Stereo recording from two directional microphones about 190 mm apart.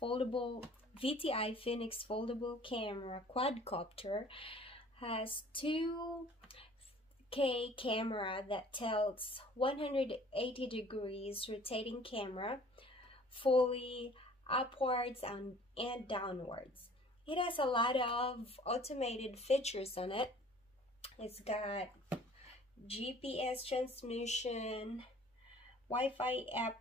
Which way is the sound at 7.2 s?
30° left (ahead or behind).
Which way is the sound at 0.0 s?
25° left (ahead or behind).